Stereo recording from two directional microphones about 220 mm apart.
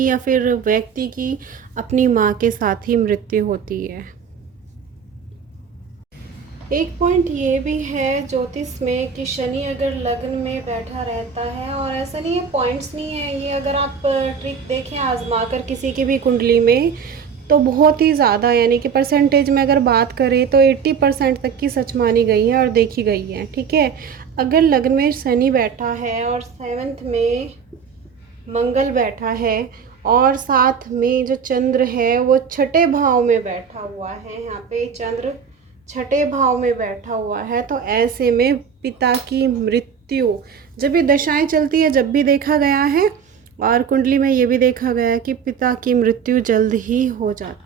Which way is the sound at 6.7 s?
35° right (ahead or behind).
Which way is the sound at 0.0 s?
35° right (ahead or behind).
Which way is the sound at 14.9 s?
30° right (ahead or behind).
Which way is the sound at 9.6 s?
30° right (ahead or behind).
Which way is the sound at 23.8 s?
40° right (ahead or behind).